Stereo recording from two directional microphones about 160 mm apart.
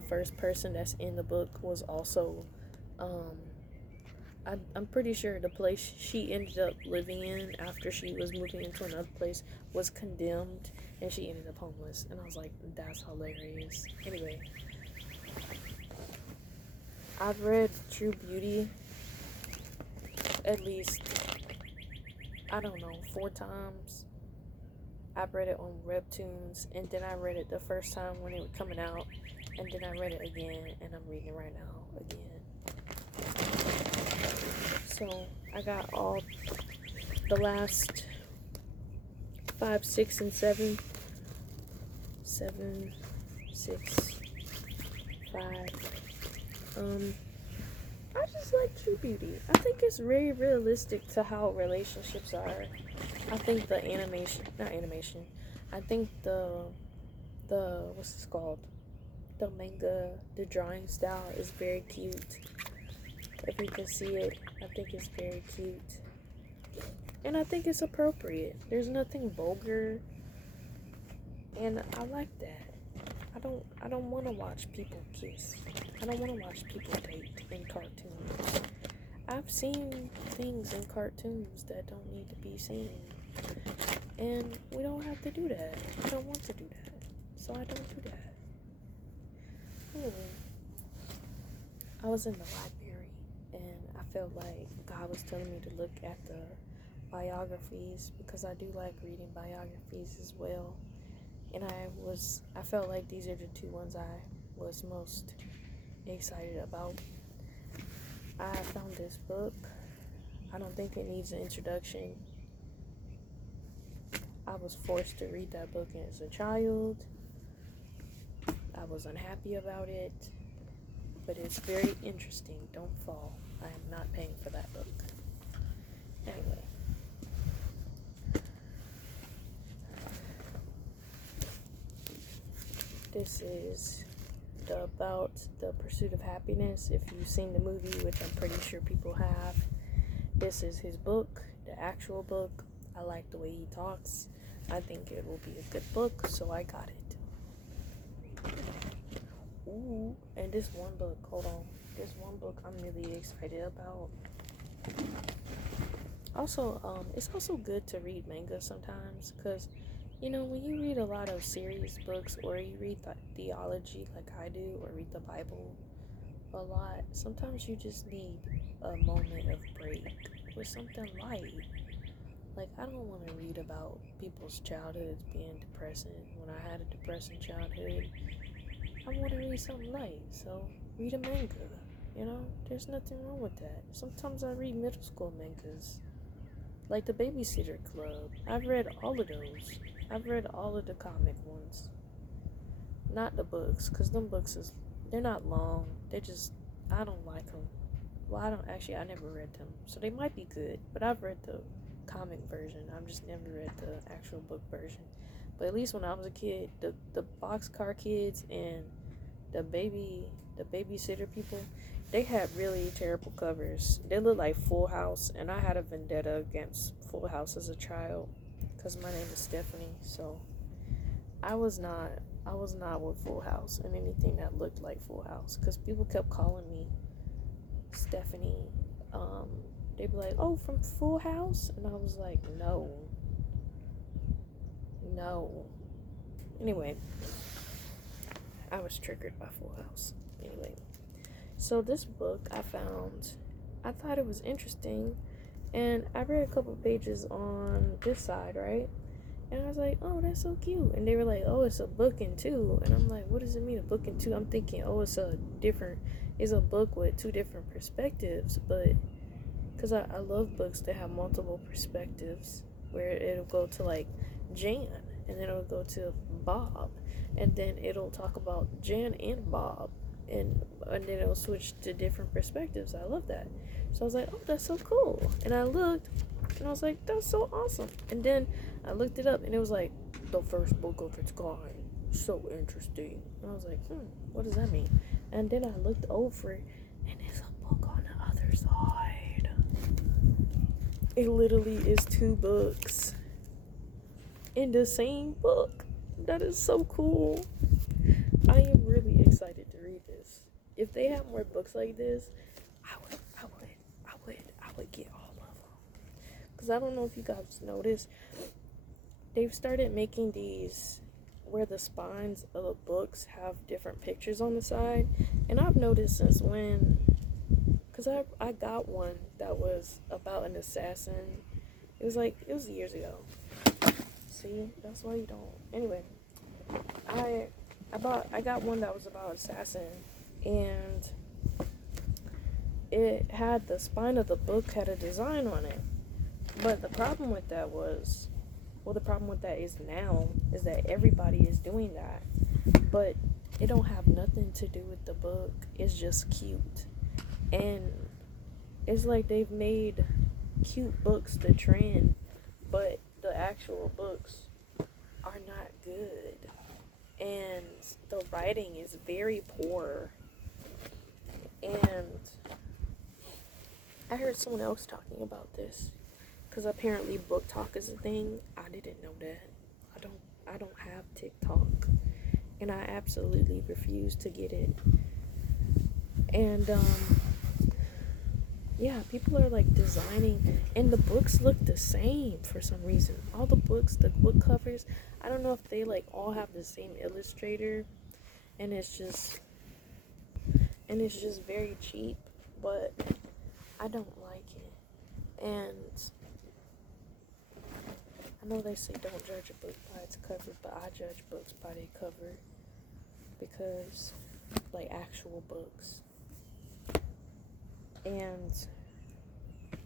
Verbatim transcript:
first person that's in the book was also, um, I, I'm pretty sure the place she ended up living in after she was moving into another place was condemned, and she ended up homeless. And I was like, that's hilarious. Anyway, I've read True Beauty at least, I don't know, four times. I've read it on Webtoons, and then I read it the first time when it was coming out, and then I read it again, and I'm reading it right now again. So I got all the last five, six, and seven. Seven, six, five. Um, I just like True Beauty. I think it's very realistic to how relationships are. I think the animation, not animation, I think the, the, what's this called? The manga, the drawing style is very cute. If you can see it, I think it's very cute. And I think it's appropriate. There's nothing vulgar. And I like that. I don't, I don't want to watch people kiss. I don't want to watch people date in cartoons. I've seen things in cartoons that don't need to be seen. And we don't have to do that. I don't want to do that. So I don't do that. Oh. I was in the library and I felt like God was telling me to look at the biographies, because I do like reading biographies as well. And I was, I felt like these are the two ones I was most excited about. I found this book. I don't think it needs an introduction. I was forced to read that book as a child. I was unhappy about it, but it's very interesting. Don't fall. I am not paying for that book. Anyway. This is the, about the pursuit of happiness. If you've seen the movie, which I'm pretty sure people have, this is his book, the actual book. I like the way he talks. I think it will be a good book, so I got it. Ooh, and this one book, hold on. This one book I'm really excited about. Also, um, it's also good to read manga sometimes, because you know, when you read a lot of serious books, or you read the theology like I do, or read the Bible a lot, sometimes you just need a moment of break with something light. Like, I don't want to read about people's childhoods being depressing when I had a depressing childhood. I want to read something light, so read a manga, you know? There's nothing wrong with that. Sometimes I read middle school mangas, like the Babysitter Club. I've read all of those. I've read all of the comic ones. Not the books, because them books, is they're not long. They're just, I don't like them. Well, I don't, actually, I never read them. So they might be good, but I've read the comic version. I've just never read the actual book version. But at least when I was a kid, the, the boxcar kids and the baby, the babysitter people, they had really terrible covers. They looked like Full House, and I had a vendetta against Full House as a child because my name is Stephanie. So I was not, I was not with Full House and anything that looked like Full House because people kept calling me Stephanie. Um, they'd be like, "Oh, from Full House," and I was like, "No, no." Anyway, I was triggered by Full House. Anyway, so this book I found, I thought it was interesting, and I read a couple pages on this side, right? And I was like, "Oh, that's so cute." And they were like, "Oh, it's a book in two." And I'm like, "What does it mean, a book in two?" I'm thinking, "Oh, it's a different, it's a book with two different perspectives." But because I, I love books that have multiple perspectives, where it'll go to like Jan, and then it'll go to Bob, and then it'll talk about Jan and Bob, and and then it'll switch to different perspectives. I love that. So I was like, "Oh, that's so cool." And I looked, and I was like, "That's so awesome." And then I looked it up, and it was like the first book of its kind. So interesting. And I was like, hmm, what does that mean? And then I looked over, and it's a book on the other side. It literally is two books in the same book. That is so cool. I am really excited to read this. If they have more books like this, I would, I would, I would, I would get all of them. Because I don't know if you guys noticed, they've started making these where the spines of the books have different pictures on the side. And I've noticed since when, because I, I got one that was about an assassin. It was like, it was years ago. See, that's why you don't. Anyway, I I bought I got one that was about assassin, and it had the spine of the book had a design on it. But the problem with that was, well, the problem with that is now is that everybody is doing that, but it don't have nothing to do with the book. It's just cute, and it's like they've made cute books the trend, but the actual books are not good, and the writing is very poor. And I heard someone else talking about this, because apparently book talk is a thing. I didn't know that. I don't I don't have TikTok, and I absolutely refuse to get it. And um yeah, people are like designing, and the books look the same for some reason. All the books, the book covers, I don't know if they like all have the same illustrator, and it's just and it's just very cheap, but I don't like it. And I know they say don't judge a book by its cover, but I judge books by their cover, because like actual books. And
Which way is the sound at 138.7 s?
10° left (ahead or behind).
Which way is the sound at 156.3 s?
10° left (ahead or behind).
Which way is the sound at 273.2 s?
10° left (ahead or behind).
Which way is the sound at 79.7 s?
35° right (ahead or behind).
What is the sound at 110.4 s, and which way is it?
Speech, 10° left (ahead or behind).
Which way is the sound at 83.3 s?
40° right (ahead or behind).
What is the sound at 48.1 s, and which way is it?
A woman's voice, 15° left (ahead or behind).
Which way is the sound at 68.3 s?
10° left (ahead or behind).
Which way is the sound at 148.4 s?
45° right (ahead or behind).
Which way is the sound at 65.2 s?
Centre (ahead or behind).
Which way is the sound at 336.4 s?
35° right (ahead or behind).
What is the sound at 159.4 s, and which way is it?
A woman's voice, 10° left (ahead or behind).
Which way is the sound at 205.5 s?
10° left (ahead or behind).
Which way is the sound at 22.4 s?
10° left (ahead or behind).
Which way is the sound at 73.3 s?
10° left (ahead or behind).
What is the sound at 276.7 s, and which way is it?
Speech, 10° left (ahead or behind).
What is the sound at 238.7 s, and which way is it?
Speech, 10° left (ahead or behind).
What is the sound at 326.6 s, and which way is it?
Speech, 35° right (ahead or behind).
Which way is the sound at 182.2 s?
10° left (ahead or behind).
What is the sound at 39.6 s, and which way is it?
Speech, 10° left (ahead or behind).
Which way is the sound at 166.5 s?
10° left (ahead or behind).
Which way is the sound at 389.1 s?
10° right (ahead or behind).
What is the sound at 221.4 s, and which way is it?
Speech, 10° left (ahead or behind).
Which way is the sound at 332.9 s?
10° left (ahead or behind).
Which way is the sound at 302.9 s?
10° left (ahead or behind).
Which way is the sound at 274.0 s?
10° left (ahead or behind).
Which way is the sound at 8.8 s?
Centre (ahead or behind).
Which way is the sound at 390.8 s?
15° left (ahead or behind).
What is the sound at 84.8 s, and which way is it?
A woman's voice, 10° left (ahead or behind).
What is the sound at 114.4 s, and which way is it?
Door, 15° left (ahead or behind).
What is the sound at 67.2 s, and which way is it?
Speech, 10° left (ahead or behind).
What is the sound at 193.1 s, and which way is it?
Speech, 10° left (ahead or behind).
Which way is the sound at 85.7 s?
35° right (ahead or behind).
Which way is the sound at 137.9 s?
15° right (ahead or behind).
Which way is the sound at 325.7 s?
10° left (ahead or behind).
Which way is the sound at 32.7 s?
30° right (ahead or behind).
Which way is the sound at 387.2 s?
15° left (ahead or behind).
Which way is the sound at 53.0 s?
35° right (ahead or behind).